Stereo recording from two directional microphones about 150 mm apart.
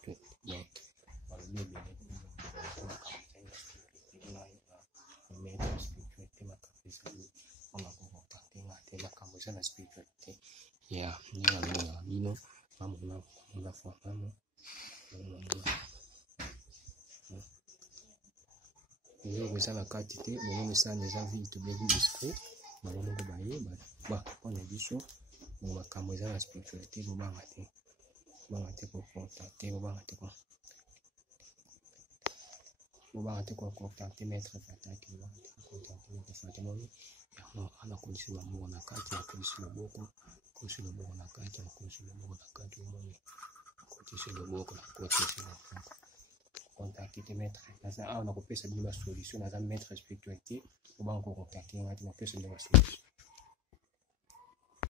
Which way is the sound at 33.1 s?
20° right (ahead or behind).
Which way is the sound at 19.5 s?
20° right (ahead or behind).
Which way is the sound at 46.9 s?
15° right (ahead or behind).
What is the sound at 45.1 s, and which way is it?
Speech, 15° left (ahead or behind).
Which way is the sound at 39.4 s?
15° right (ahead or behind).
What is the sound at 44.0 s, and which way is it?
Speech, 15° right (ahead or behind).